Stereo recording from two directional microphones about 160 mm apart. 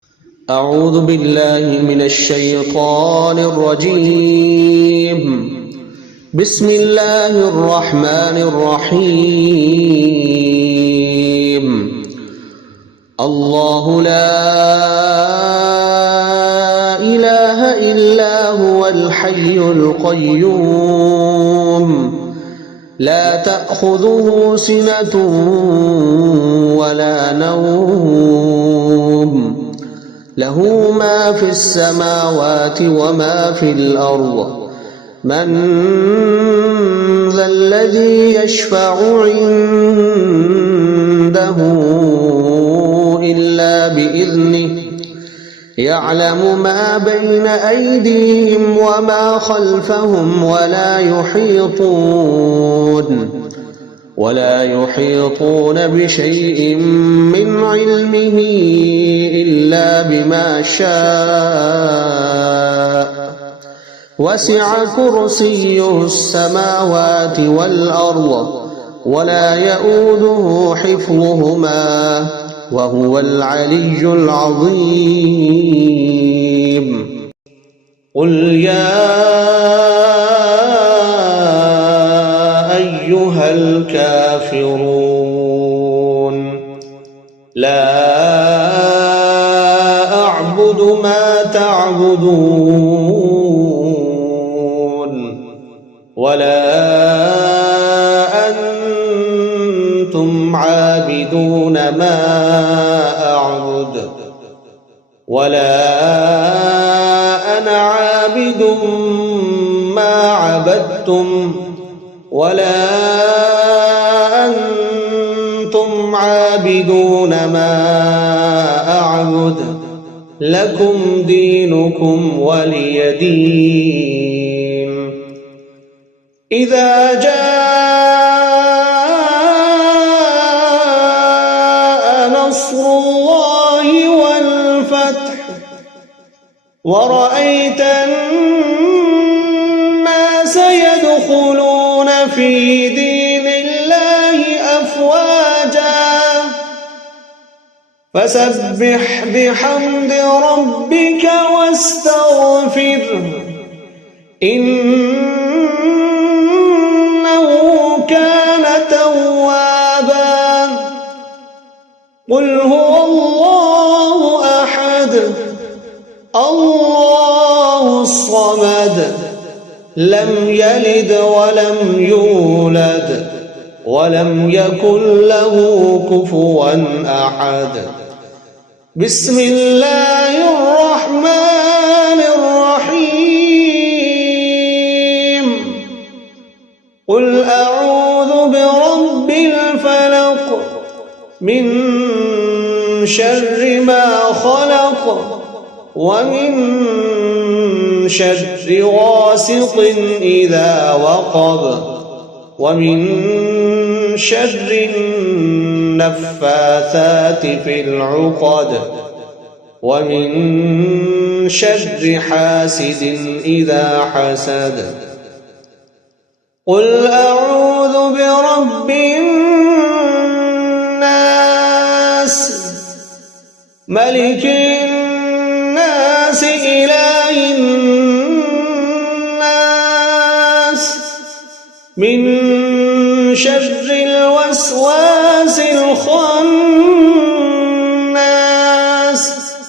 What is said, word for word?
أعوذ بالله من الشيطان الرجيم بسم الله الرحمن الرحيم الله لا إله إلا هو الحي القيوم لا تأخذه سنة ولا نوم له ما في السماوات وما في الأرض من ذا الذي يشفع عنده إلا بإذنه يعلم ما بين أيديهم وما خلفهم ولا يحيطون ولا يحيطون بشيء من علمه إلا بما شاء وسع كرسيه السماوات والأرض ولا يؤوده حفظهما وهو العلي العظيم قل يا أيها الكافرون لا أعبد ما تعبدون ولا أنتم عابدون ما أعبد ولا أنا عابد ما عبدتم ولا أنتم عابدون ما أعبد لكم دينكم ولي دين إذا جاء نصر الله والفتح ورأيت الناس يدخلون في دين الله أفواجا فسبح بحمد ربك واستغفره إنه كان توابا قل هو الله أحد الله الصمد لم يلد ولم يولد ولم يكن له كفوا أحد بسم الله الرحمن الرحيم قل أعوذ برب الفلق من شر ما خلق ومن شر غاسق إذا وقب ومن شر النفاثات في العقد ومن شر حاسد إذا حسد قل أعوذ برب الناس ملك الناس إله الناس من شر الوسواس الخناس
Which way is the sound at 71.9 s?
25° right (ahead or behind).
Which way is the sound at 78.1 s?
50° right (ahead or behind).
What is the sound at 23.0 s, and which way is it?
Mantra, 35° right (ahead or behind).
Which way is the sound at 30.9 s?
30° right (ahead or behind).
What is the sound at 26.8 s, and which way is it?
Mantra, 30° right (ahead or behind).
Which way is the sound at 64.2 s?
30° right (ahead or behind).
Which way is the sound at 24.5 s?
30° right (ahead or behind).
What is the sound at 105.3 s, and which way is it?
Mantra, 50° right (ahead or behind).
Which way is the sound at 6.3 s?
30° right (ahead or behind).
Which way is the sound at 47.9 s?
25° right (ahead or behind).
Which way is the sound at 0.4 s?
35° right (ahead or behind).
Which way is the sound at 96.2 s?
50° right (ahead or behind).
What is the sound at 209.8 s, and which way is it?
Mantra, 45° right (ahead or behind).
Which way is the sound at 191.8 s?
45° right (ahead or behind).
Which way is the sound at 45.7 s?
30° right (ahead or behind).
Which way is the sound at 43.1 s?
25° right (ahead or behind).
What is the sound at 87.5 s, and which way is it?
Mantra, 50° right (ahead or behind).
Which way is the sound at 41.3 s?
30° right (ahead or behind).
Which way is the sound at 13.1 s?
35° right (ahead or behind).